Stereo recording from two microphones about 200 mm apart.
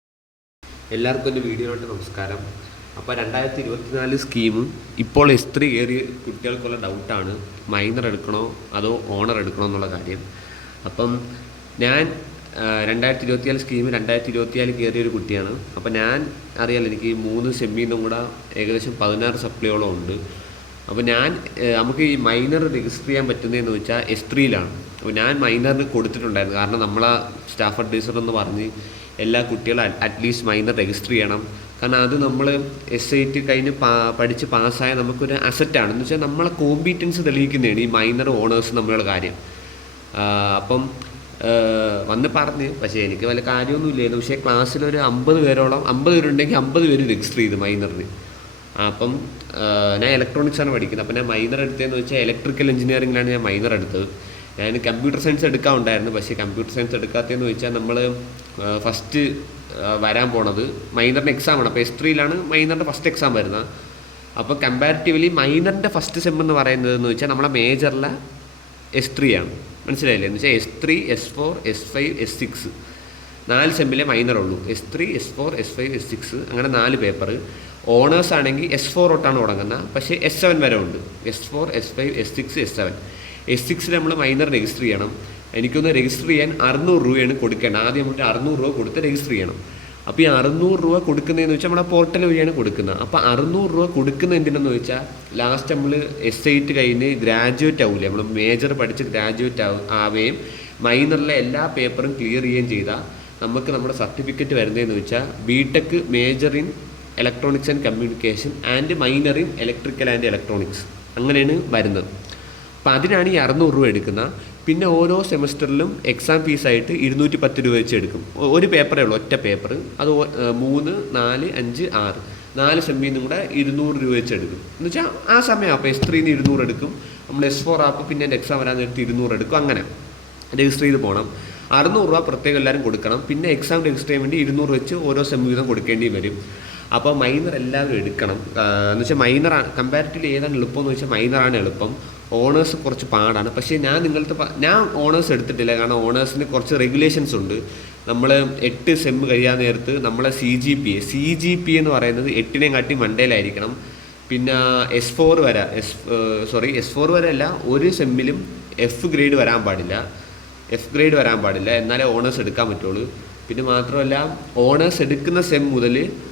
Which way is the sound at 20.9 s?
45° left (ahead or behind).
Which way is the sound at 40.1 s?
40° left (ahead or behind).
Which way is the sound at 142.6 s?
45° left (ahead or behind).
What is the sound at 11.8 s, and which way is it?
Speech, 50° left (ahead or behind).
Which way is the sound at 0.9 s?
20° right (ahead or behind).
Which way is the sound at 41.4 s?
40° left (ahead or behind).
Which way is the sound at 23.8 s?
45° left (ahead or behind).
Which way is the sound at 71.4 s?
45° left (ahead or behind).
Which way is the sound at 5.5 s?
50° left (ahead or behind).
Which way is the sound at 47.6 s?
40° left (ahead or behind).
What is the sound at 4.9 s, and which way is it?
A man's voice, 40° left (ahead or behind).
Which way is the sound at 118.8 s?
50° left (ahead or behind).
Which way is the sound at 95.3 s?
40° left (ahead or behind).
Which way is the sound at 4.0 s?
15° right (ahead or behind).